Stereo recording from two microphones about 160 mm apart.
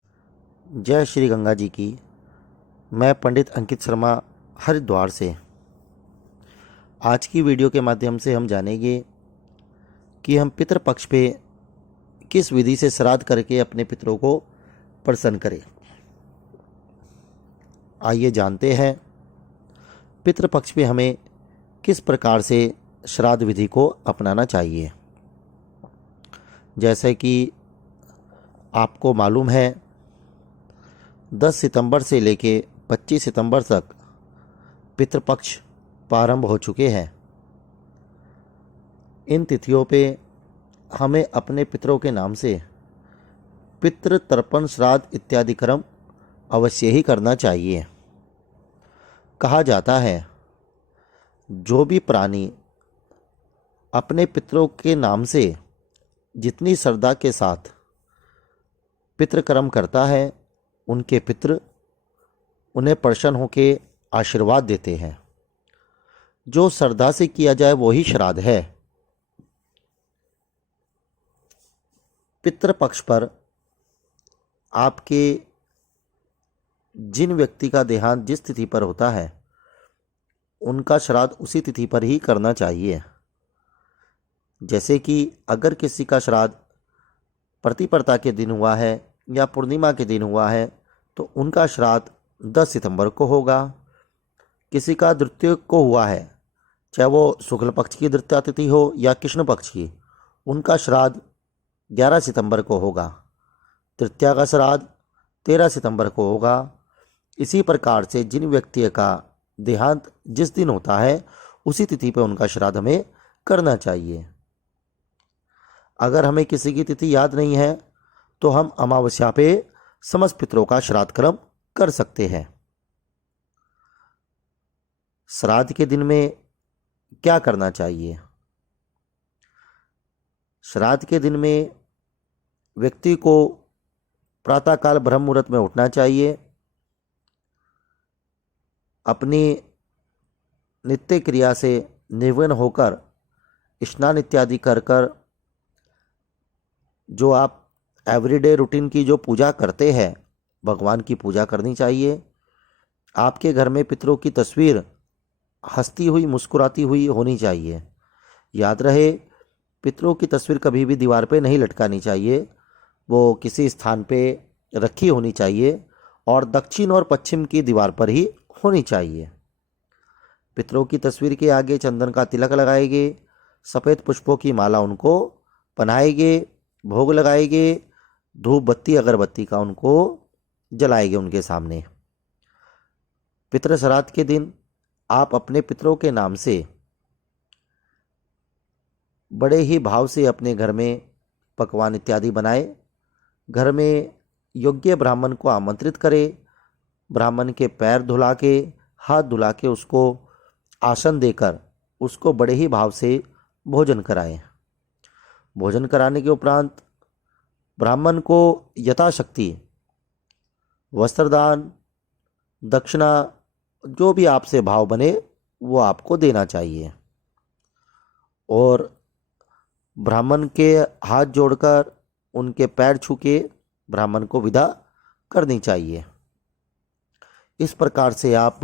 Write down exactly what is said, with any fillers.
जय श्री गंगा जी की। मैं पंडित अंकित शर्मा हरिद्वार से। आज की वीडियो के माध्यम से हम जानेंगे कि हम पितृपक्ष पे किस विधि से श्राद्ध करके अपने पितरों को प्रसन्न करें। आइए जानते हैं पितृपक्ष पे हमें किस प्रकार से श्राद्ध विधि को अपनाना चाहिए। जैसे कि आपको मालूम है दस सितंबर से लेके पच्चीस सितंबर तक पितृपक्ष प्रारंभ हो चुके हैं। इन तिथियों पे हमें अपने पितरों के नाम से पितृ तर्पण श्राद्ध इत्यादि कर्म अवश्य ही करना चाहिए। कहा जाता है जो भी प्राणी अपने पितरों के नाम से जितनी श्रद्धा के साथ पितृकर्म करता है उनके पितृ उन्हें प्रसन्न होके आशीर्वाद देते हैं। जो श्रद्धा से किया जाए वही श्राद्ध है। पितृपक्ष पर आपके जिन व्यक्ति का देहांत जिस तिथि पर होता है उनका श्राद्ध उसी तिथि पर ही करना चाहिए। जैसे कि अगर किसी का श्राद्ध प्रतिपदा के दिन हुआ है या पूर्णिमा के दिन हुआ है तो उनका श्राद्ध दस सितंबर को होगा। किसी का द्वितीय को हुआ है, चाहे वो शुक्ल पक्ष की द्वितीया तिथि हो या कृष्ण पक्ष की, उनका श्राद्ध ग्यारह सितंबर को होगा। तृतीया का श्राद्ध तेरह सितंबर को होगा। इसी प्रकार से जिन व्यक्ति का देहांत जिस दिन होता है उसी तिथि पर उनका श्राद्ध हमें करना चाहिए। अगर हमें किसी की तिथि याद नहीं है तो हम अमावस्या पे समस्त पितरों का श्राद्ध कर्म कर सकते हैं। श्राद्ध के दिन में क्या करना चाहिए? श्राद्ध के दिन में व्यक्ति को प्रातःकाल ब्रह्म मुहूर्त में उठना चाहिए। अपनी नित्य क्रिया से निवृत्त होकर स्नान इत्यादि कर कर जो आप एवरीडे रूटीन की जो पूजा करते हैं भगवान की पूजा करनी चाहिए। आपके घर में पितरों की तस्वीर हंसती हुई मुस्कुराती हुई होनी चाहिए। याद रहे पितरों की तस्वीर कभी भी दीवार पे नहीं लटकानी चाहिए, वो किसी स्थान पे रखी होनी चाहिए और दक्षिण और पश्चिम की दीवार पर ही होनी चाहिए। पितरों की तस्वीर के आगे चंदन का तिलक लगाएंगे, सफ़ेद पुष्पों की माला उनको पहनाएंगे, भोग लगाएंगे, धूप बत्ती अगरबत्ती का उनको जलाएंगे उनके सामने। पितृ श्राद्ध के दिन आप अपने पितरों के नाम से बड़े ही भाव से अपने घर में पकवान इत्यादि बनाए, घर में योग्य ब्राह्मण को आमंत्रित करें, ब्राह्मण के पैर धुला के हाथ धुला के उसको आसन देकर उसको बड़े ही भाव से भोजन कराएं। भोजन कराने के उपरांत ब्राह्मण को यथाशक्ति वस्त्रदान दक्षिणा जो भी आपसे भाव बने वो आपको देना चाहिए और ब्राह्मण के हाथ जोड़कर उनके पैर छू के ब्राह्मण को विदा करनी चाहिए। इस प्रकार से आप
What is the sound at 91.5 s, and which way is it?
Speech, 40° left (ahead or behind).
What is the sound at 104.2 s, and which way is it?
Speech, 40° left (ahead or behind).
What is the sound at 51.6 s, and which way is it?
Speech, 40° left (ahead or behind).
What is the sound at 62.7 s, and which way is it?
Speech, 35° left (ahead or behind).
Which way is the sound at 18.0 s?
45° left (ahead or behind).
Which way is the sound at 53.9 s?
40° left (ahead or behind).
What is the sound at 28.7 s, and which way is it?
Speech, 40° left (ahead or behind).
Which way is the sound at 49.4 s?
40° left (ahead or behind).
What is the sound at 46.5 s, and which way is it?
Speech, 45° left (ahead or behind).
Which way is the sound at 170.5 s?
40° left (ahead or behind).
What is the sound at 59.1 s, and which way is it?
Speech, 35° left (ahead or behind).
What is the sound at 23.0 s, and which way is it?
Speech, 40° left (ahead or behind).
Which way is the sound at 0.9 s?
40° left (ahead or behind).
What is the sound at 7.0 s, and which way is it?
A man's voice, 45° left (ahead or behind).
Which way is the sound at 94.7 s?
45° left (ahead or behind).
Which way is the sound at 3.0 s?
45° left (ahead or behind).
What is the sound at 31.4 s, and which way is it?
Speech, 40° left (ahead or behind).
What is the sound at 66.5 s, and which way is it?
Speech, 40° left (ahead or behind).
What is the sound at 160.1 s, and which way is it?
Speech, 45° left (ahead or behind).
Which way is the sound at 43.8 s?
40° left (ahead or behind).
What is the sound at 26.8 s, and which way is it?
Speech, 40° left (ahead or behind).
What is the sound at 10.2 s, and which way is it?
A man's voice, 45° left (ahead or behind).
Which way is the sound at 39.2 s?
40° left (ahead or behind).